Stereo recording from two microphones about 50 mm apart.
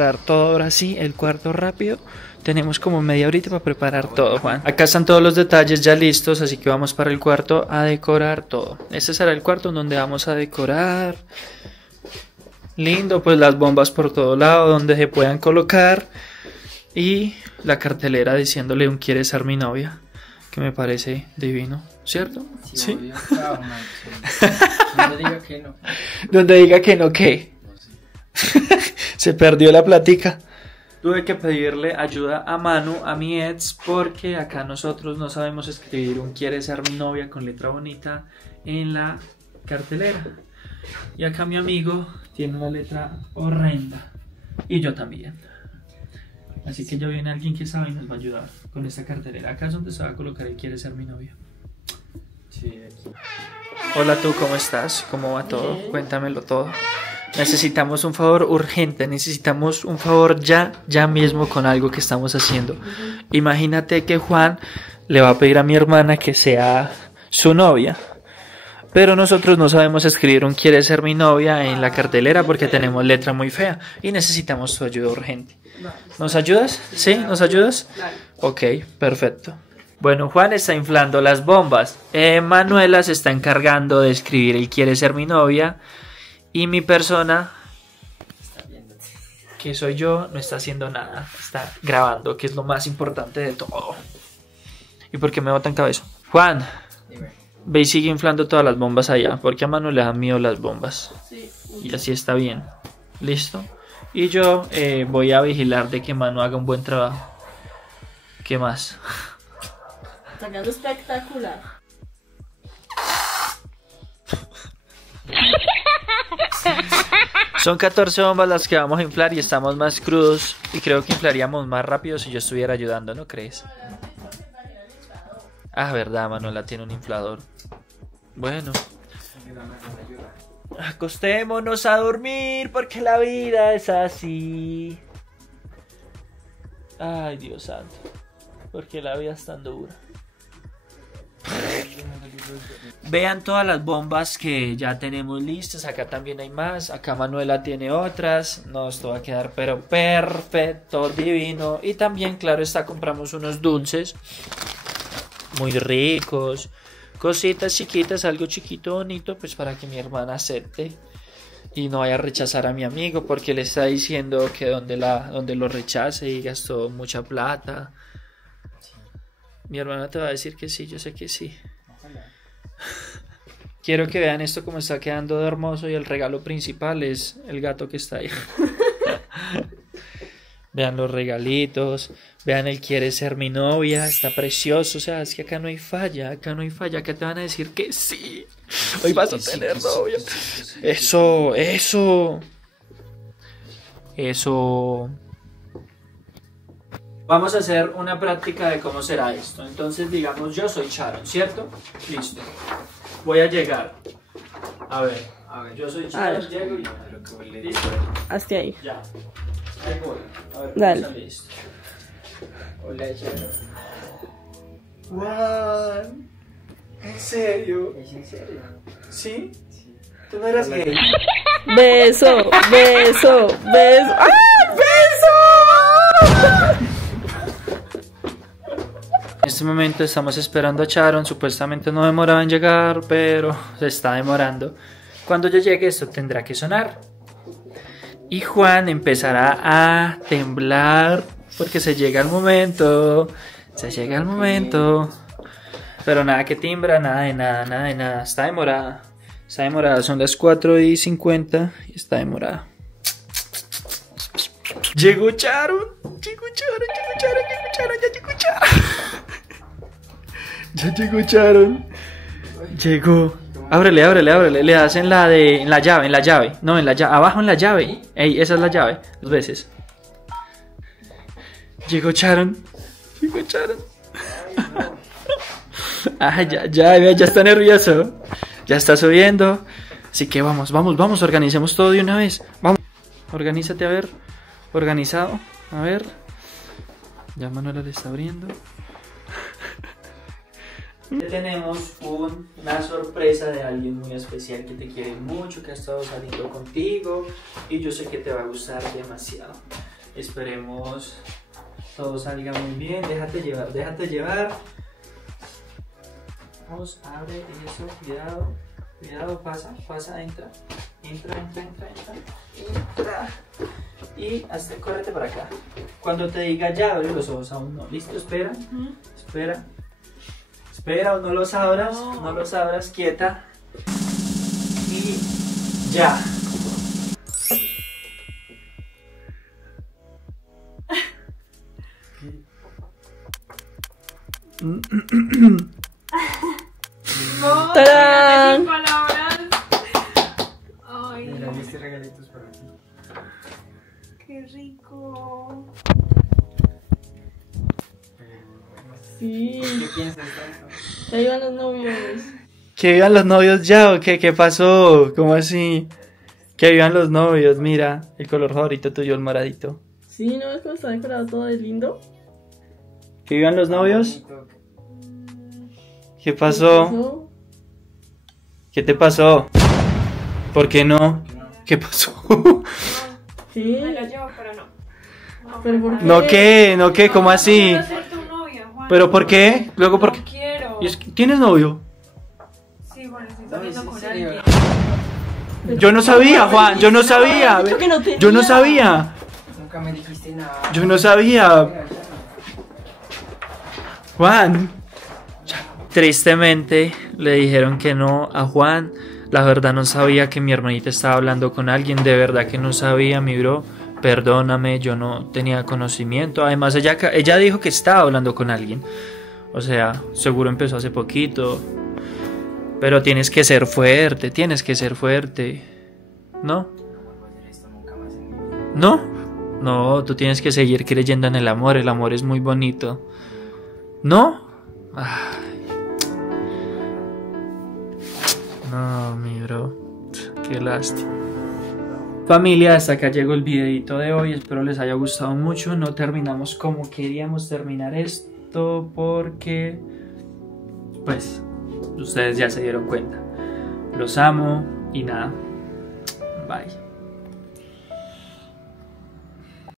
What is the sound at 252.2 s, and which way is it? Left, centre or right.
Music, centre.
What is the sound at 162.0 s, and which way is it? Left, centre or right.
Speech, centre.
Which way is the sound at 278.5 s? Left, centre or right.
Centre.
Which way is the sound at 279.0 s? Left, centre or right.
Centre.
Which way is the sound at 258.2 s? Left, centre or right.
Centre.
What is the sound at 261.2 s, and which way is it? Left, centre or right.
Speech, right.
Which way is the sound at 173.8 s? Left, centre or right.
Centre.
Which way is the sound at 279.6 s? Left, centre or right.
Centre.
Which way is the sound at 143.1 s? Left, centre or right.
Centre.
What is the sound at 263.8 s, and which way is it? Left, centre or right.
Speech, centre.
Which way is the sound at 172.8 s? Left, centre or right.
Centre.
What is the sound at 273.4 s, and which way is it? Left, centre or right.
Music, centre.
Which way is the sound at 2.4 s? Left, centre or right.
Centre.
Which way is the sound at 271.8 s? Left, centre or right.
Centre.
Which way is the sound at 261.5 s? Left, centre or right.
Right.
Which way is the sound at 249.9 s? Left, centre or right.
Centre.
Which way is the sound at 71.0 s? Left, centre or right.
Centre.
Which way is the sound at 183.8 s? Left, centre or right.
Centre.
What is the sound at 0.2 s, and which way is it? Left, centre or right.
Speech, left.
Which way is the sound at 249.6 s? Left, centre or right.
Right.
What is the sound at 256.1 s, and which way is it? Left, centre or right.
Speech, centre.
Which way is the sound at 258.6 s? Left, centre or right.
Centre.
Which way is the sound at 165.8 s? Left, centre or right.
Centre.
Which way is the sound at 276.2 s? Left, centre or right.
Right.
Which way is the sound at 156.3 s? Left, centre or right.
Centre.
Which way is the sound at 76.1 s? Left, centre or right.
Centre.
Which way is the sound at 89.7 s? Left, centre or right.
Centre.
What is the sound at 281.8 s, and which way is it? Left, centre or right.
Speech, centre.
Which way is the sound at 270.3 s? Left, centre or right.
Centre.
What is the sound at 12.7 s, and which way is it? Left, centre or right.
Speech, centre.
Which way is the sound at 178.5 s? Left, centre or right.
Right.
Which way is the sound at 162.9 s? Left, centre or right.
Centre.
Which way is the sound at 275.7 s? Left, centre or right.
Right.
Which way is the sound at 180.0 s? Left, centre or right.
Centre.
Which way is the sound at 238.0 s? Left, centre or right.
Centre.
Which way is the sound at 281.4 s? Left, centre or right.
Right.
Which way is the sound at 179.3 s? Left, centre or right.
Centre.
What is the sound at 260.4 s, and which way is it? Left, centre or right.
Music, centre.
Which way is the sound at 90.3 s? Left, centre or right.
Centre.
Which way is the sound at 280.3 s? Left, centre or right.
Centre.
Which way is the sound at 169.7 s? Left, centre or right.
Centre.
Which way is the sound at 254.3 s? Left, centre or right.
Centre.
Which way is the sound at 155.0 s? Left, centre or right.
Centre.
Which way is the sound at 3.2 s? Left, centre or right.
Centre.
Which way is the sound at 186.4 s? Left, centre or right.
Centre.